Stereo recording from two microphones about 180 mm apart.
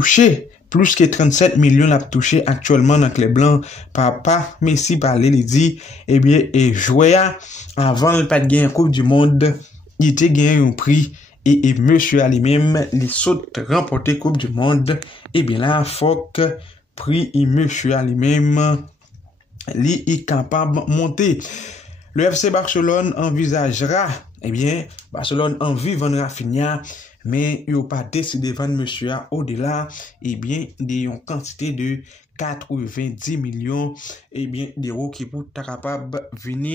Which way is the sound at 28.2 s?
25° left (ahead or behind).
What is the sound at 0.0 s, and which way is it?
Speech, 45° left (ahead or behind).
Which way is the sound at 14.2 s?
25° left (ahead or behind).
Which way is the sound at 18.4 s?
45° left (ahead or behind).